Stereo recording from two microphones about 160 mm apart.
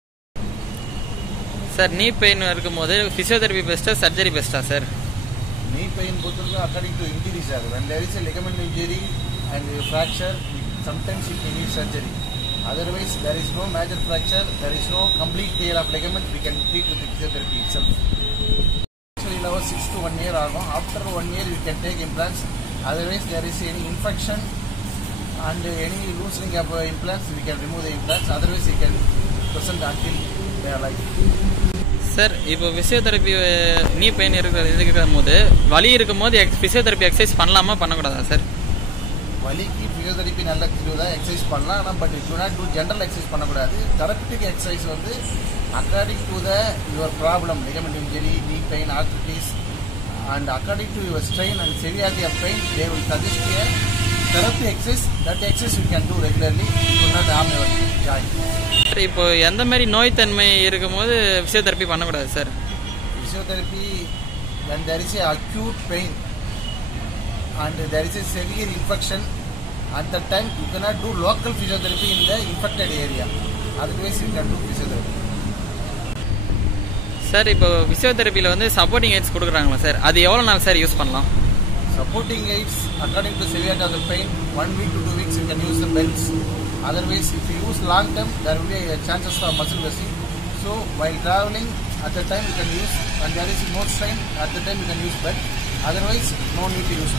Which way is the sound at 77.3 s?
5° left (ahead or behind).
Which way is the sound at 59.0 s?
5° left (ahead or behind).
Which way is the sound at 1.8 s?
5° left (ahead or behind).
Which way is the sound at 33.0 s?
35° right (ahead or behind).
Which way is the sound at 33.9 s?
5° left (ahead or behind).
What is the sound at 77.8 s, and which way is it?
Speech, 5° left (ahead or behind).